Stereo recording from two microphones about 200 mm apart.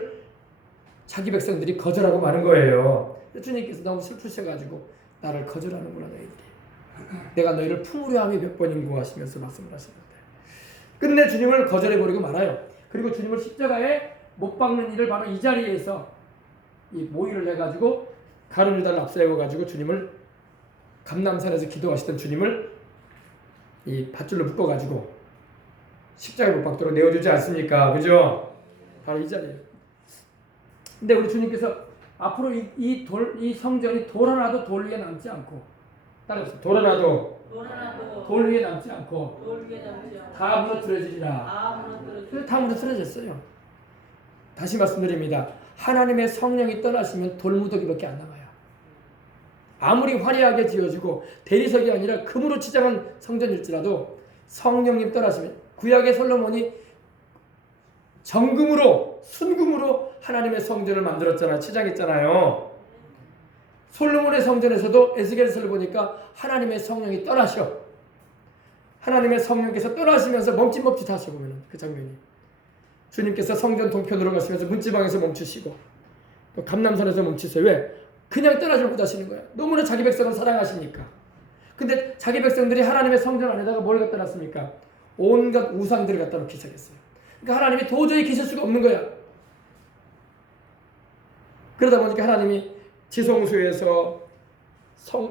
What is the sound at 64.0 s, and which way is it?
Speech, 35° left (ahead or behind).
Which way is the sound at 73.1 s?
35° left (ahead or behind).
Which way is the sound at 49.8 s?
30° left (ahead or behind).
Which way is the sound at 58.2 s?
30° left (ahead or behind).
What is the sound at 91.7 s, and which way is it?
A woman's voice, 35° left (ahead or behind).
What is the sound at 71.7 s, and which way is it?
Speech, 40° left (ahead or behind).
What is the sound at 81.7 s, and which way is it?
A woman's voice, 35° left (ahead or behind).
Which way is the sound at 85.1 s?
35° left (ahead or behind).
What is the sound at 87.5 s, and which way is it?
A woman's voice, 35° left (ahead or behind).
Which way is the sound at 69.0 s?
35° left (ahead or behind).